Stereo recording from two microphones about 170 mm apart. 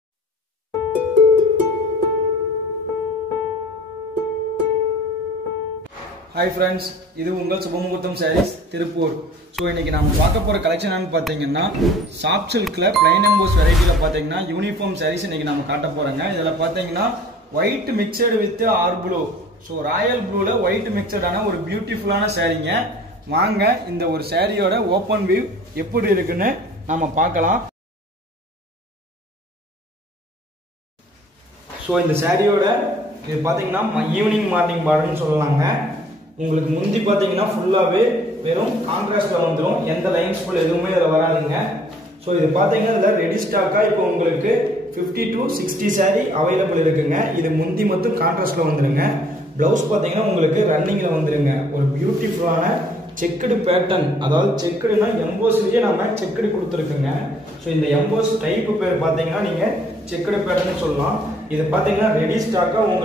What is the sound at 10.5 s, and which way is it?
A man's voice, 90° right.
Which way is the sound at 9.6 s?
Centre (ahead or behind).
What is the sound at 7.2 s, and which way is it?
Speech, 65° right (ahead or behind).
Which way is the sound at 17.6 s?
60° right (ahead or behind).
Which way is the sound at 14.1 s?
90° right.